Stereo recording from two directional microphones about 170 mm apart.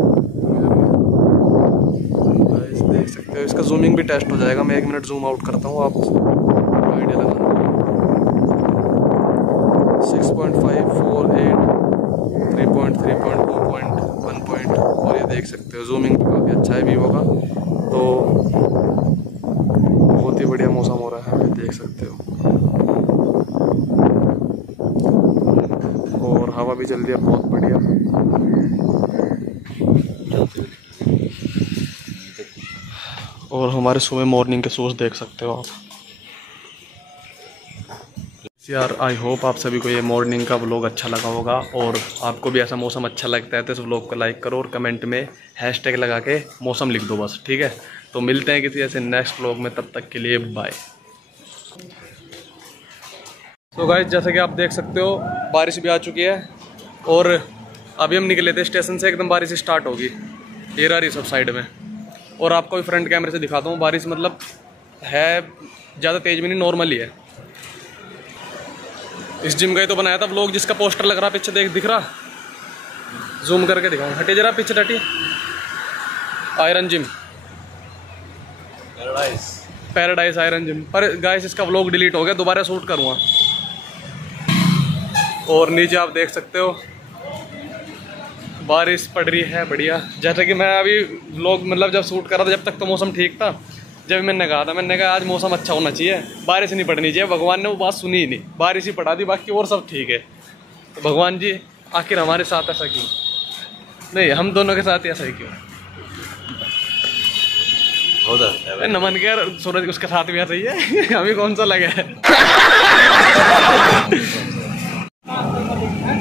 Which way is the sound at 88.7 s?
5° right (ahead or behind).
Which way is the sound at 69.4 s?
25° right (ahead or behind).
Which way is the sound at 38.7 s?
5° left (ahead or behind).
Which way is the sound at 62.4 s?
10° right (ahead or behind).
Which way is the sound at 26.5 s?
10° right (ahead or behind).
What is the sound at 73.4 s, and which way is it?
Speech, 25° right (ahead or behind).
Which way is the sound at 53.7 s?
5° right (ahead or behind).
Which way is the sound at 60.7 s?
25° right (ahead or behind).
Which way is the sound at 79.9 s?
5° right (ahead or behind).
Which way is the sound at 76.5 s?
40° right (ahead or behind).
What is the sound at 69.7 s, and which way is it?
Speech, 35° right (ahead or behind).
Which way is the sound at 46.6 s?
5° right (ahead or behind).